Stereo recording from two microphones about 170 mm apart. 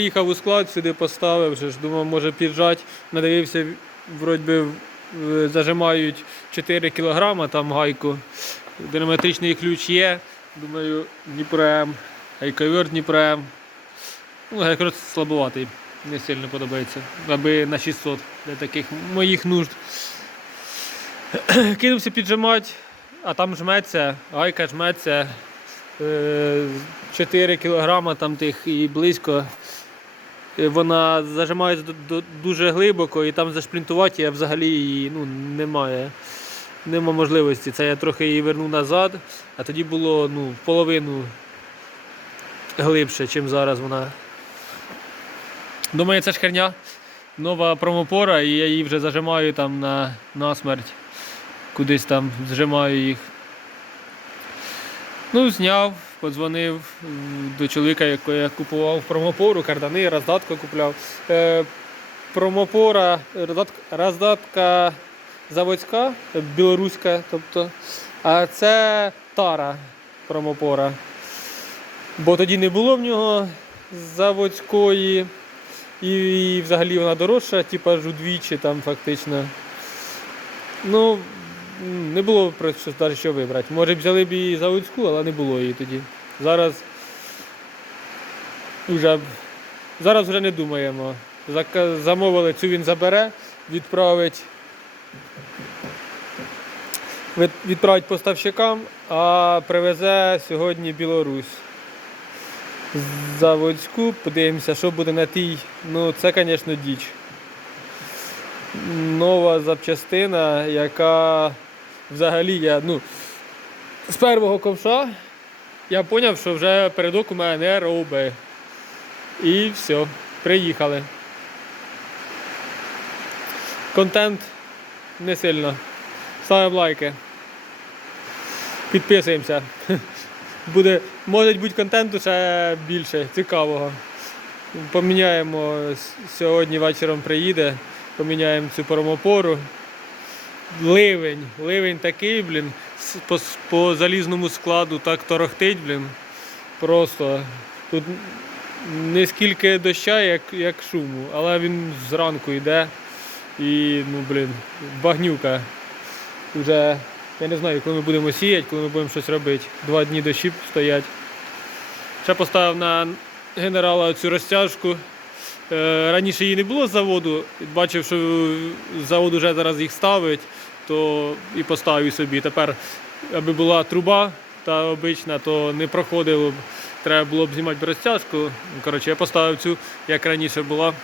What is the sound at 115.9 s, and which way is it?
A man's voice, 10° right (ahead or behind).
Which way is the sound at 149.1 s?
10° right (ahead or behind).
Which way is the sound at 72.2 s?
15° right (ahead or behind).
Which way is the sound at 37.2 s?
15° right (ahead or behind).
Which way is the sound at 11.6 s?
10° right (ahead or behind).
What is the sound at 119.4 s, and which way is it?
A man's voice, 15° right (ahead or behind).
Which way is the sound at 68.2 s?
20° right (ahead or behind).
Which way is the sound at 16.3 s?
15° right (ahead or behind).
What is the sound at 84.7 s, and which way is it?
Speech, 15° left (ahead or behind).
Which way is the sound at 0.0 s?
5° right (ahead or behind).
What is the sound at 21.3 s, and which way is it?
Speech, 15° right (ahead or behind).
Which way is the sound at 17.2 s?
Centre (ahead or behind).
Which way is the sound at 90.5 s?
10° right (ahead or behind).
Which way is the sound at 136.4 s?
15° right (ahead or behind).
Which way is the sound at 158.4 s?
5° right (ahead or behind).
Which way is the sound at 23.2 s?
15° right (ahead or behind).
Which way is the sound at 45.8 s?
5° right (ahead or behind).